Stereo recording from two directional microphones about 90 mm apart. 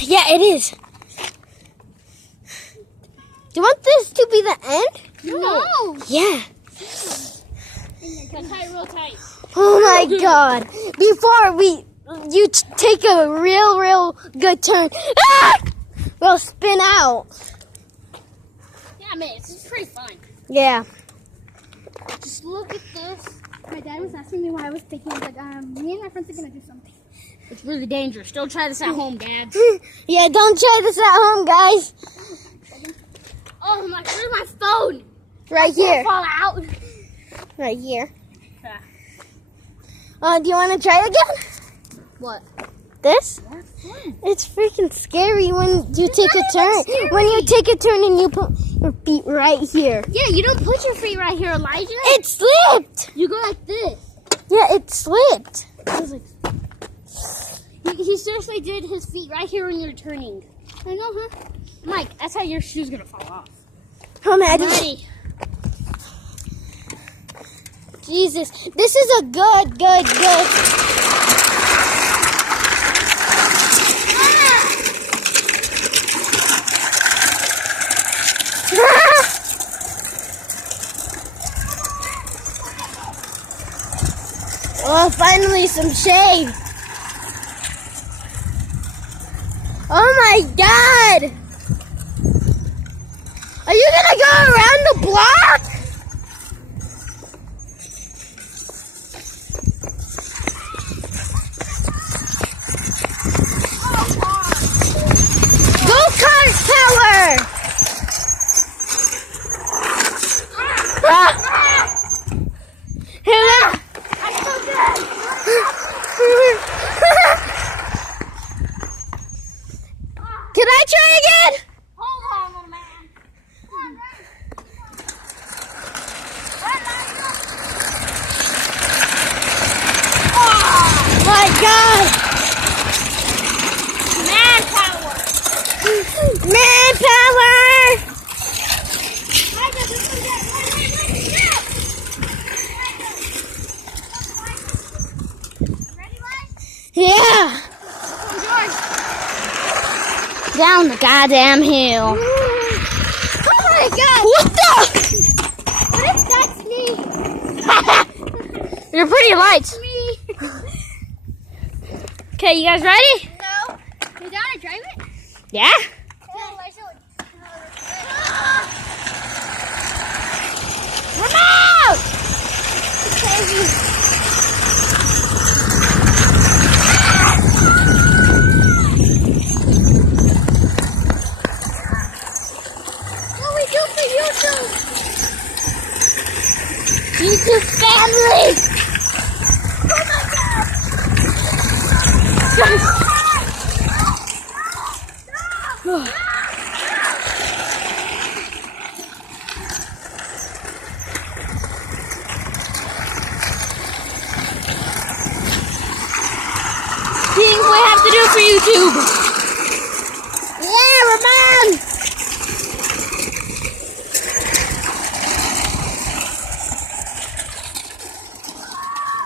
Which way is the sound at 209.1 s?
50° left (ahead or behind).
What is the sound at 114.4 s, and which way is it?
Clip-clop, 50° right (ahead or behind).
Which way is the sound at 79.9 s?
20° right (ahead or behind).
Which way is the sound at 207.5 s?
35° left (ahead or behind).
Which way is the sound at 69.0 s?
60° right (ahead or behind).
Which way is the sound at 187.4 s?
50° right (ahead or behind).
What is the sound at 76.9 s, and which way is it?
Sewing machine, 35° right (ahead or behind).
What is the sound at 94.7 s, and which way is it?
A child's voice, 35° right (ahead or behind).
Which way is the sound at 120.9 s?
65° right (ahead or behind).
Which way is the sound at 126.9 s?
30° right (ahead or behind).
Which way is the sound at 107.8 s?
35° right (ahead or behind).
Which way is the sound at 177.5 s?
60° left (ahead or behind).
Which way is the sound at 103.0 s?
10° right (ahead or behind).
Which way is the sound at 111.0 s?
15° left (ahead or behind).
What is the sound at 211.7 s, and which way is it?
Gush, 60° left (ahead or behind).